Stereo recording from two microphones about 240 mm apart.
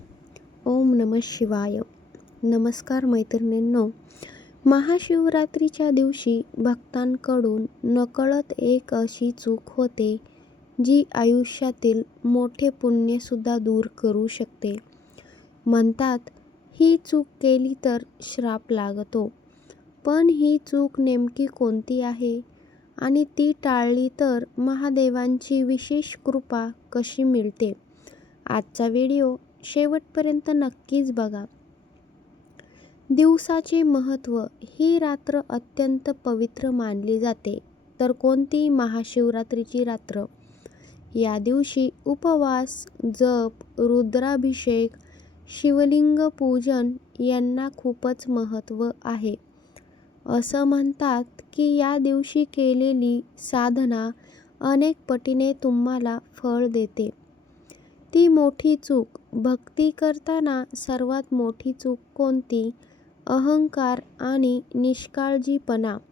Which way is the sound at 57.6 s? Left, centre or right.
Centre.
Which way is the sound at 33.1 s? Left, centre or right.
Centre.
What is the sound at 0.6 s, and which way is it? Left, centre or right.
A woman's voice, centre.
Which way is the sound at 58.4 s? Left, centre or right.
Centre.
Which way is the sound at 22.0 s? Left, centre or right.
Centre.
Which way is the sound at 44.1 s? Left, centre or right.
Centre.